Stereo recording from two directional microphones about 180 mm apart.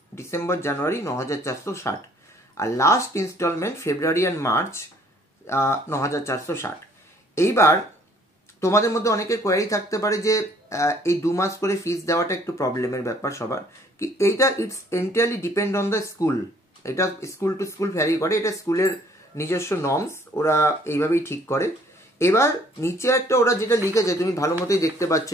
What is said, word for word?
December January ন হাজার চারশো ষাট, আর last instalment February and March ন হাজার চারশো ষাট। এইবার তোমাদের মধ্যে অনেকের কোয়ারি থাকতে পারে যে এই দু মাস করে ফিস দেওয়াটা একটু প্রবলেমের ব্যাপার সবার, কি এইটা it's entirely depend on the school, এটা স্কুল টু স্কুল ভ্যারি করে, এটা স্কুলের নিজস্ব নর্মস, ওরা এইভাবেই ঠিক করে। এবার নিচে একটা ওরা যেটা লিখেছে তুমি ভালো মতোই দেখতে পাচ্ছ,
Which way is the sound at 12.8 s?
15° left (ahead or behind).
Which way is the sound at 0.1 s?
15° left (ahead or behind).